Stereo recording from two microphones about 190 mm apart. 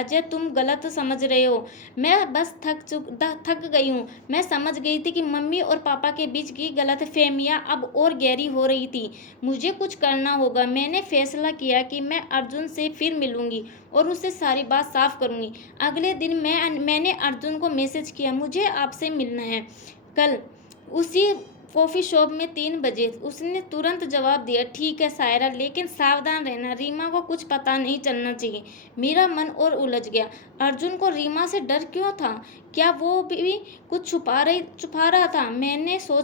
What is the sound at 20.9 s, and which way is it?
A woman's voice, 40° left (ahead or behind).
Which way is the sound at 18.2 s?
45° left (ahead or behind).